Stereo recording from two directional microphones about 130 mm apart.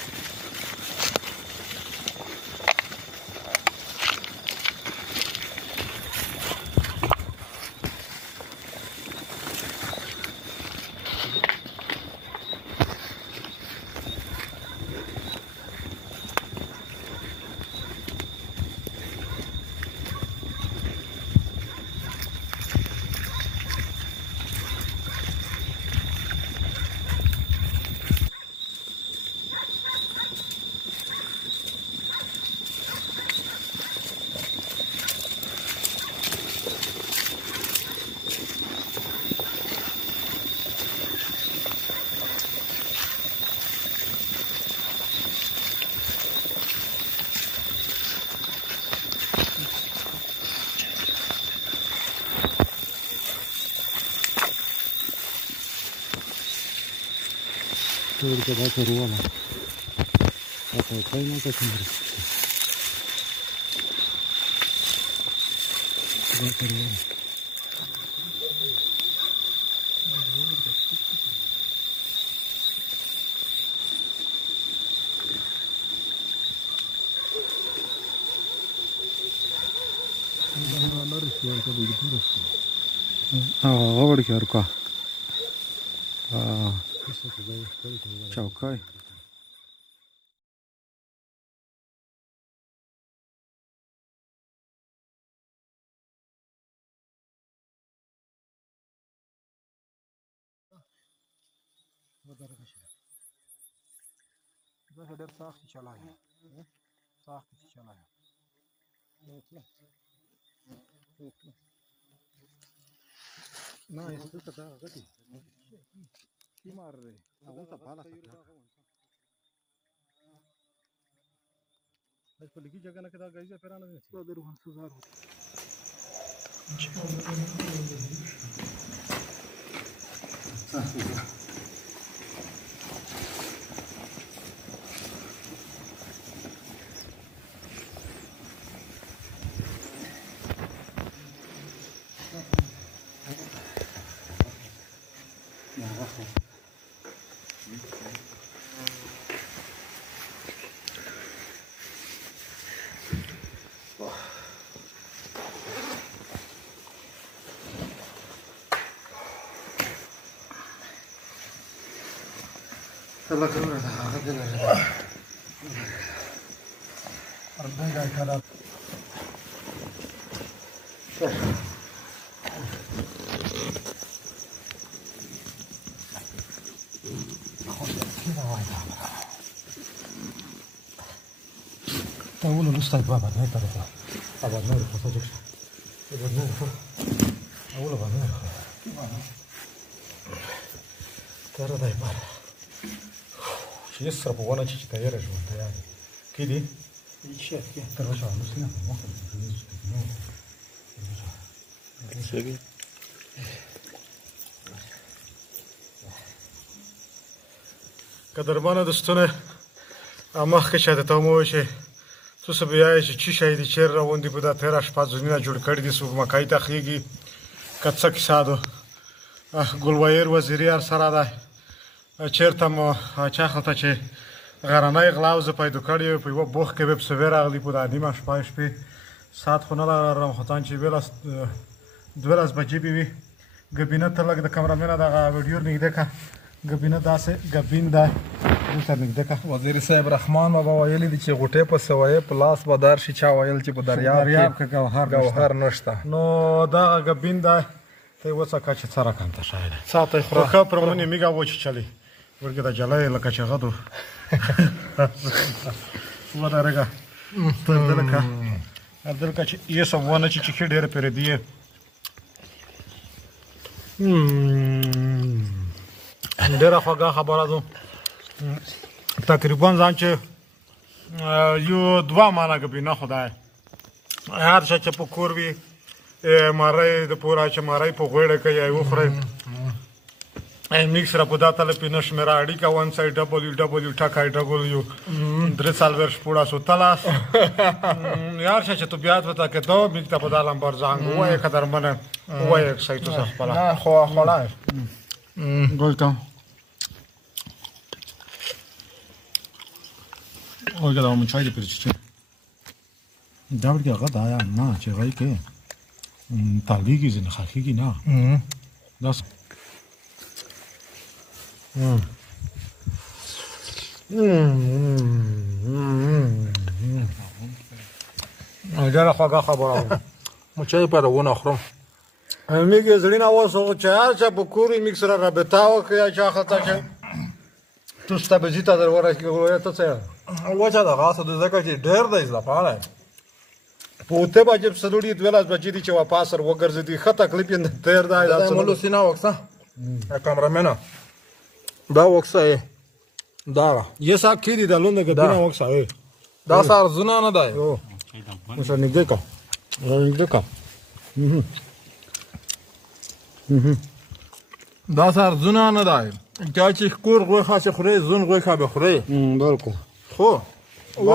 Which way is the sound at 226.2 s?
15° right (ahead or behind).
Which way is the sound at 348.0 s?
65° left (ahead or behind).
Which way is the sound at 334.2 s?
15° right (ahead or behind).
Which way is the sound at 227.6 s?
10° right (ahead or behind).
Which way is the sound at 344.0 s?
45° right (ahead or behind).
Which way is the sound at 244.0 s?
90° left.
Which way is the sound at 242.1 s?
90° left.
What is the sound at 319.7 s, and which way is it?
A man's voice, 15° left (ahead or behind).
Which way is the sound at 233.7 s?
15° left (ahead or behind).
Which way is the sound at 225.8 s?
30° right (ahead or behind).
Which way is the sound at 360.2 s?
25° left (ahead or behind).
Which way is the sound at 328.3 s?
Centre (ahead or behind).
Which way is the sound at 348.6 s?
25° right (ahead or behind).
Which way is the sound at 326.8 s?
40° left (ahead or behind).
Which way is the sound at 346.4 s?
25° left (ahead or behind).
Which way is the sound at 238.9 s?
50° left (ahead or behind).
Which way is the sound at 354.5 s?
15° right (ahead or behind).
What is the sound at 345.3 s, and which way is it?
Speech, 70° right (ahead or behind).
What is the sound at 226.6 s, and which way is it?
A man's voice, 35° right (ahead or behind).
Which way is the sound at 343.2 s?
45° left (ahead or behind).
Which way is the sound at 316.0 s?
20° right (ahead or behind).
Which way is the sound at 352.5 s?
40° right (ahead or behind).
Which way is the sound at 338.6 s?
30° left (ahead or behind).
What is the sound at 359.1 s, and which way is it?
A man's voice, 55° right (ahead or behind).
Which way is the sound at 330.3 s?
25° left (ahead or behind).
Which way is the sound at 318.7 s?
5° right (ahead or behind).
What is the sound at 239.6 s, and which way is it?
Speech, 75° left (ahead or behind).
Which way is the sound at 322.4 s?
30° right (ahead or behind).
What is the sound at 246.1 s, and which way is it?
Mantra, 45° left (ahead or behind).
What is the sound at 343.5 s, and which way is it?
A man's voice, 50° left (ahead or behind).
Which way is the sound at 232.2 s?
5° left (ahead or behind).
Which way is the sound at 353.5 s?
25° right (ahead or behind).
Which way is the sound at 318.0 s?
25° left (ahead or behind).